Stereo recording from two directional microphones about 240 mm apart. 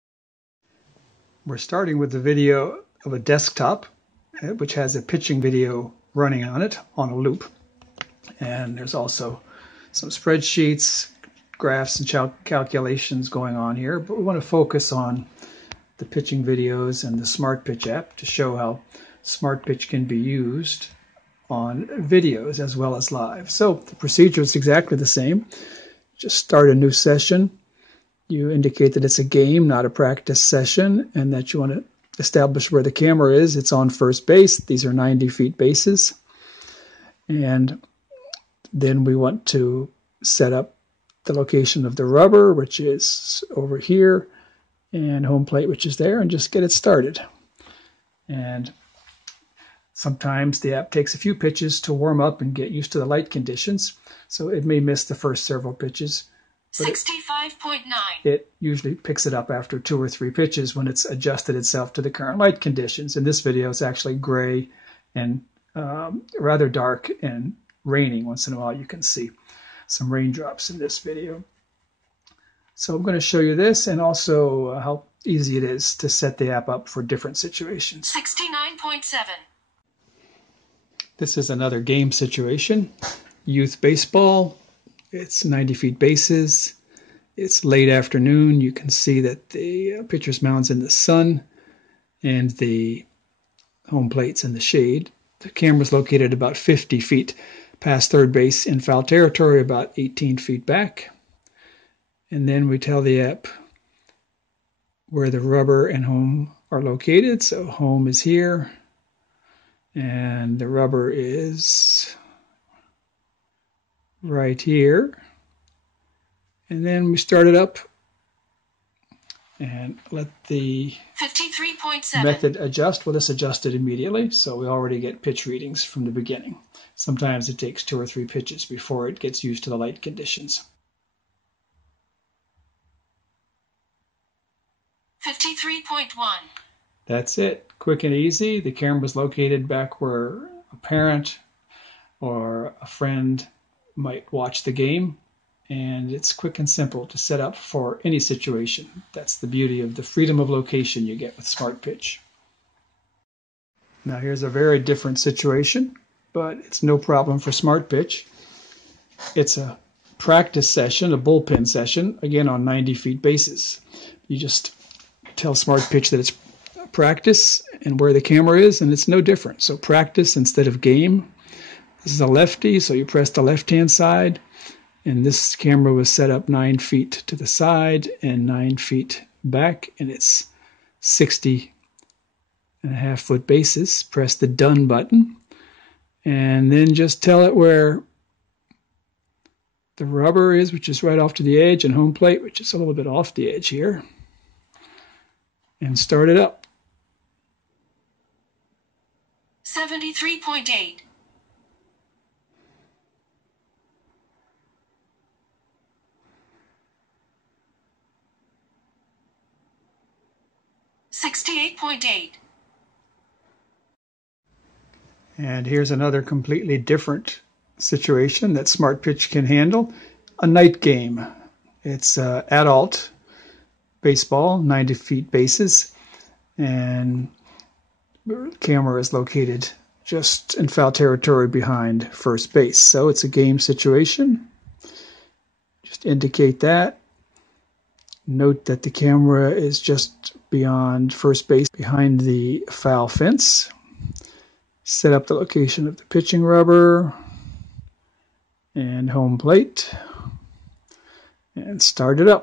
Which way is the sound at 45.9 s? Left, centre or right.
Centre.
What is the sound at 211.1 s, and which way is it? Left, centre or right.
A woman's voice, centre.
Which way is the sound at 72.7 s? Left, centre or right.
Centre.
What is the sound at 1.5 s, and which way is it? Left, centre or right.
Speech, centre.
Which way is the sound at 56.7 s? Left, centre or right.
Centre.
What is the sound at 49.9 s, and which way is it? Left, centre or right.
Speech, centre.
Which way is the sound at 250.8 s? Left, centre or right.
Centre.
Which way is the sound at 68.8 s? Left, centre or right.
Centre.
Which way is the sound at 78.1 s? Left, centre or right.
Centre.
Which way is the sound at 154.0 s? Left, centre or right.
Centre.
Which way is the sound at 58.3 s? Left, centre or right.
Centre.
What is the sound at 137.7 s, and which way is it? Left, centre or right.
Speech, left.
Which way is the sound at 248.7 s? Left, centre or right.
Centre.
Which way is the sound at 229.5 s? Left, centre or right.
Centre.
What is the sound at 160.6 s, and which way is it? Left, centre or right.
Speech, left.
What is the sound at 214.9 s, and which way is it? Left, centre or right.
Speech, centre.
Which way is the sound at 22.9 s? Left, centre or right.
Centre.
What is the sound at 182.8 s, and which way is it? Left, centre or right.
Speech, left.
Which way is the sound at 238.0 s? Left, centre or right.
Centre.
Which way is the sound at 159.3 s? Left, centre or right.
Left.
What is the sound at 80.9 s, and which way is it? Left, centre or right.
Speech, centre.